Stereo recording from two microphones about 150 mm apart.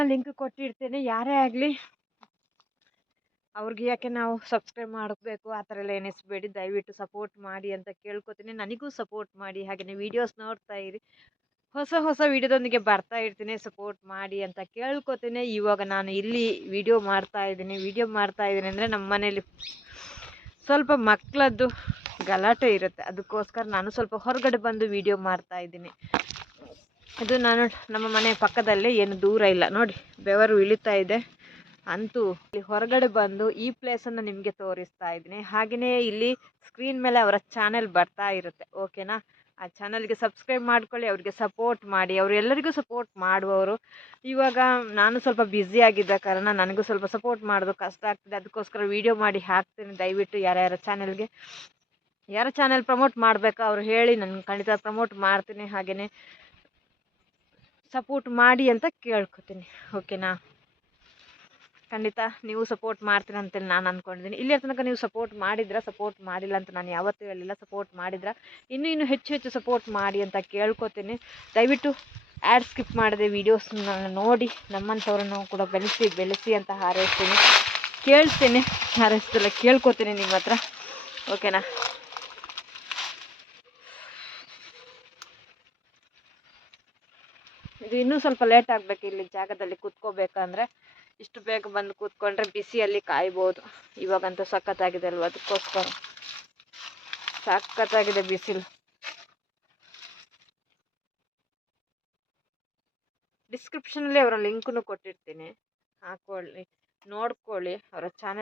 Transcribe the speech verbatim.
Link ಕೊಟ್ಟಿರ್ತೇನೆ. ಯಾರೇ ಆಗಲಿ ಅವ್ರಿಗೆ ಯಾಕೆ ನಾವು ಸಬ್ಸ್ಕ್ರೈಬ್ ಮಾಡಬೇಕು ಆ ಥರ ಎಲ್ಲ ಎನಿಸ್ಬೇಡಿ, ದಯವಿಟ್ಟು ಸಪೋರ್ಟ್ ಮಾಡಿ ಅಂತ ಕೇಳ್ಕೊತೀನಿ. ನನಗೂ ಸಪೋರ್ಟ್ ಮಾಡಿ, ಹಾಗೆಯೇ ವೀಡಿಯೋಸ್ ನೋಡ್ತಾ ಇರಿ, ಹೊಸ ಹೊಸ ವಿಡಿಯೋದೊಂದಿಗೆ ಬರ್ತಾ ಇರ್ತೀನಿ, ಸಪೋರ್ಟ್ ಮಾಡಿ ಅಂತ ಕೇಳ್ಕೊತೀನಿ. ಇವಾಗ ನಾನು ಇಲ್ಲಿ ವಿಡಿಯೋ ಮಾಡ್ತಾ ಇದ್ದೀನಿ ವಿಡಿಯೋ ಮಾಡ್ತಾ ಇದ್ದೀನಿ ಅಂದರೆ ನಮ್ಮ ಮನೇಲಿ ಸ್ವಲ್ಪ ಮಕ್ಕಳದ್ದು ಗಲಾಟೆ ಇರುತ್ತೆ, ಅದಕ್ಕೋಸ್ಕರ ನಾನು ಸ್ವಲ್ಪ ಹೊರಗಡೆ ಬಂದು ವಿಡಿಯೋ ಮಾಡ್ತಾ ಇದ್ದೀನಿ. ಇದು ನಾನು ನಮ್ಮ ಮನೆ ಪಕ್ಕದಲ್ಲೇ, ಏನು ದೂರ ಇಲ್ಲ ನೋಡಿ, ಬೆವರು ಇಳಿತಾ ಇದೆ. ಅಂತೂ ಇಲ್ಲಿ ಹೊರಗಡೆ ಬಂದು ಈ ಪ್ಲೇಸನ್ನು ನಿಮಗೆ ತೋರಿಸ್ತಾ ಇದ್ದೀನಿ. ಹಾಗೆಯೇ ಇಲ್ಲಿ ಸ್ಕ್ರೀನ್ ಮೇಲೆ ಅವರ ಚಾನೆಲ್ ಬರ್ತಾ ಇರುತ್ತೆ, ಓಕೆನಾ? ಆ ಚಾನಲ್ಗೆ ಸಬ್ಸ್ಕ್ರೈಬ್ ಮಾಡ್ಕೊಳ್ಳಿ, ಅವ್ರಿಗೆ ಸಪೋರ್ಟ್ ಮಾಡಿ, ಅವರು ಎಲ್ಲರಿಗೂ ಸಪೋರ್ಟ್ ಮಾಡುವವರು. ಇವಾಗ ನಾನು ಸ್ವಲ್ಪ ಬ್ಯುಸಿ ಆಗಿದ್ದ ಕಾರಣ ನನಗೂ ಸ್ವಲ್ಪ ಸಪೋರ್ಟ್ ಮಾಡೋದು ಕಷ್ಟ ಆಗ್ತಿದೆ, ಅದಕ್ಕೋಸ್ಕರ ವೀಡಿಯೋ ಮಾಡಿ ಹಾಕ್ತೀನಿ. ದಯವಿಟ್ಟು ಯಾರ್ಯಾರ ಚಾನಲ್ಗೆ ಯಾರ ಚಾನೆಲ್ ಪ್ರಮೋಟ್ ಮಾಡಬೇಕು ಅವರು ಹೇಳಿ, ನಾನು ಖಂಡಿತ ಪ್ರಮೋಟ್ ಮಾಡ್ತೀನಿ, ಹಾಗೆಯೇ ಸಪೋರ್ಟ್ ಮಾಡಿ ಅಂತ ಕೇಳ್ಕೊತೀನಿ, ಓಕೆನಾ? ಖಂಡಿತ ನೀವು ಸಪೋರ್ಟ್ ಮಾಡ್ತೀನಿ ಅಂತೇಳಿ ನಾನು ಅಂದ್ಕೊಂಡಿದ್ದೀನಿ. ಇಲ್ಲಿ ತನಕ ನೀವು ಸಪೋರ್ಟ್ ಮಾಡಿದ್ರೆ, ಸಪೋರ್ಟ್ ಮಾಡಿಲ್ಲ ಅಂತ ನಾನು ಯಾವತ್ತೂ ಹೇಳಿಲ್ಲ, ಸಪೋರ್ಟ್ ಮಾಡಿದ್ರೆ ಇನ್ನೂ ಇನ್ನೂ ಹೆಚ್ಚು ಹೆಚ್ಚು ಸಪೋರ್ಟ್ ಮಾಡಿ ಅಂತ ಕೇಳ್ಕೊತೀನಿ. ದಯವಿಟ್ಟು ಆ್ಯಡ್ ಸ್ಕಿಪ್ ಮಾಡದೆ ವೀಡಿಯೋಸ್ನ ನೋಡಿ ನಮ್ಮಂಥವ್ರನ್ನು ಕೂಡ ಬೆಳೆಸಿ ಬೆಳೆಸಿ ಅಂತ ಹಾರೈಸ್ತೀನಿ, ಕೇಳ್ತೀನಿ, ಹಾರೈಸ್ದೆಲ್ಲ ಕೇಳ್ಕೊತೀನಿ ನಿಮ್ಮ ಹತ್ರ, ಓಕೆನಾ? ಇದು ಇನ್ನೂ ಸ್ವಲ್ಪ ಲೇಟ್ ಆಗಬೇಕು, ಇಲ್ಲಿ ಜಾಗದಲ್ಲಿ ಕೂತ್ಕೋಬೇಕಂದ್ರೆ ಇಷ್ಟು ಬೇಗ ಬಂದು ಕೂತ್ಕೊಂಡ್ರೆ ಬಿಸಿಯಲ್ಲಿ ಕಾಯ್ಬೋದು. ಇವಾಗಂತೂ ಸಖತ್ತಾಗಿದೆ ಅಲ್ವ, ಅದಕ್ಕೋಸ್ಕರ ಸಖತ್ತಾಗಿದೆ ಬಿಸಿಲು. ಡಿಸ್ಕ್ರಿಪ್ಷನಲ್ಲಿ ಅವರ ಲಿಂಕನ್ನು ಕೊಟ್ಟಿರ್ತೀನಿ, ಹಾಕೊಳ್ಳಿ, ನೋಡ್ಕೊಳ್ಳಿ ಅವರ ಚಾನೆಲ್.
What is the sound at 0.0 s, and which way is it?
Speech, 10° left (ahead or behind).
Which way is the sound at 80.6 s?
10° left (ahead or behind).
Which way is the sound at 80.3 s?
20° left (ahead or behind).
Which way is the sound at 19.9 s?
5° left (ahead or behind).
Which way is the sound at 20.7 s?
10° left (ahead or behind).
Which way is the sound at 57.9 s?
5° left (ahead or behind).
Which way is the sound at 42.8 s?
25° left (ahead or behind).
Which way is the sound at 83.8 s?
10° left (ahead or behind).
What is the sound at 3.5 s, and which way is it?
Speech, 10° left (ahead or behind).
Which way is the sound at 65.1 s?
15° left (ahead or behind).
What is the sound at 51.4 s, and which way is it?
Speech, 5° left (ahead or behind).